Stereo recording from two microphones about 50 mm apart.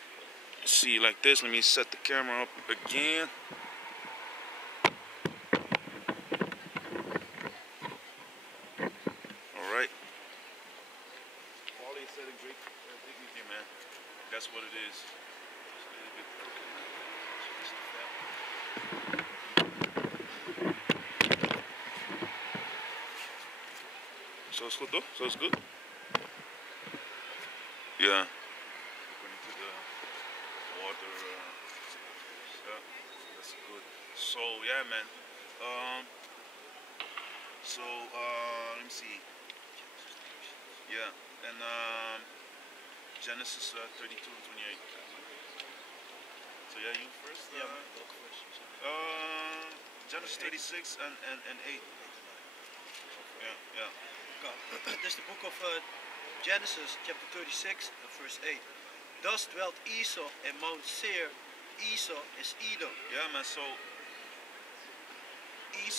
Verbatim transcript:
See, like this. Let me set the camera up again. All right. Quality setting, great dignity, man. That's what it is. Just a little bit crooked, man. So it's good though? So it's good? Yeah. According to the water, uh, yeah, that's good. So yeah, man. Um. So uh, let me see. Yeah, and um, Genesis uh, thirty-two and twenty-eight. So yeah, you first. Uh, yeah, go first. Uh, Genesis thirty-six and and and eight. Yeah, yeah. This is the book of uh, Genesis, chapter thirty-six, verse eight. Thus dwelt Esau in Mount Seir. Esau is Edom. Yeah, man. So Esau.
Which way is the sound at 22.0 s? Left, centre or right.
Left.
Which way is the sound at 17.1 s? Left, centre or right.
Left.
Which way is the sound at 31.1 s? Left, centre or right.
Centre.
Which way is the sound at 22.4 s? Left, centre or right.
Left.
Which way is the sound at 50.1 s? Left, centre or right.
Centre.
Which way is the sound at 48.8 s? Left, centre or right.
Centre.